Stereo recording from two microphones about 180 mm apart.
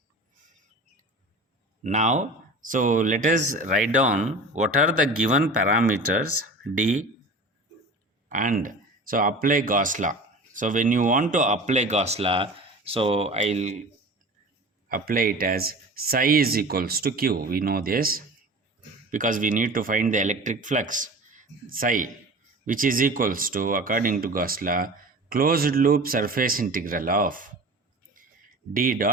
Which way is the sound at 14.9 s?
55° right (ahead or behind).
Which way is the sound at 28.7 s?
50° right (ahead or behind).